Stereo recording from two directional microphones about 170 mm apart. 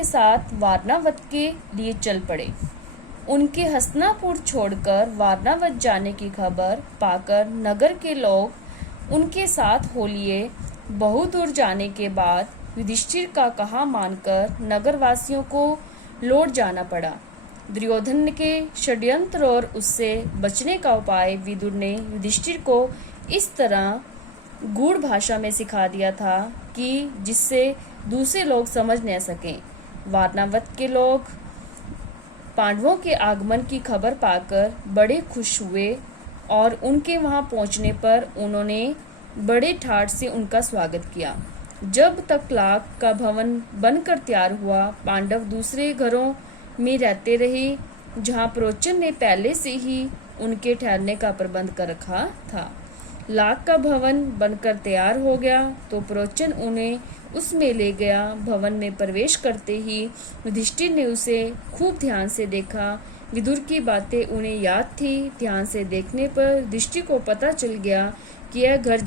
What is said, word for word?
साथ वारनावत के लिए चल पड़े। उनके हसनापुर छोड़कर वारनावत जाने की खबर पाकर नगर के लोग उनके साथ हो लिए। बहुत दूर जाने के बाद युधिष्ठिर का कहा मानकर नगरवासियों को लौट जाना पड़ा। दुर्योधन के षड्यंत्र और उससे बचने का उपाय विदुर ने युधिष्ठिर को इस तरह गूढ़ भाषा में सिखा दिया था कि जिससे दूसरे लोग समझ न सकें। वारनावत के लोग पांडवों के आगमन की खबर पाकर बड़े खुश हुए और उनके वहां पहुंचने पर उन्होंने बड़े ठाठ से उनका स्वागत किया। जब तक लाख का भवन बनकर तैयार हुआ, पांडव दूसरे घरों में रहते रहे जहां प्रोचन ने पहले से ही उनके ठहरने का प्रबंध कर रखा था। लाख का भवन बनकर तैयार हो गया तो प्रोचन उन्हें उसमें ले गया। भवन में प्रवेश करते ही युधिष्ठिर ने उसे खूब ध्यान से देखा। विदुर की बातें उन्हें याद थी। ध्यान से देखने पर युधिष्ठिर को पता चल गया कि यह घर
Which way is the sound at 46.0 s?
55° right (ahead or behind).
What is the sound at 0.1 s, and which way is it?
A woman's voice, 45° right (ahead or behind).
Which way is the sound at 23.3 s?
50° right (ahead or behind).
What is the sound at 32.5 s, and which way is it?
A woman's voice, 50° right (ahead or behind).